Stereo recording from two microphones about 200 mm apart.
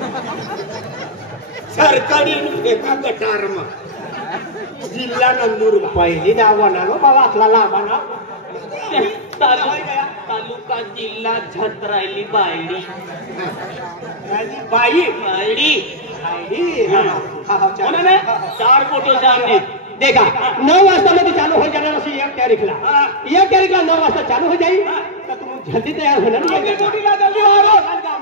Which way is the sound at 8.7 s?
35° left (ahead or behind).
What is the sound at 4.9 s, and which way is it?
A man's voice, 35° left (ahead or behind).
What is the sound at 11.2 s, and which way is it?
A man's voice, 35° left (ahead or behind).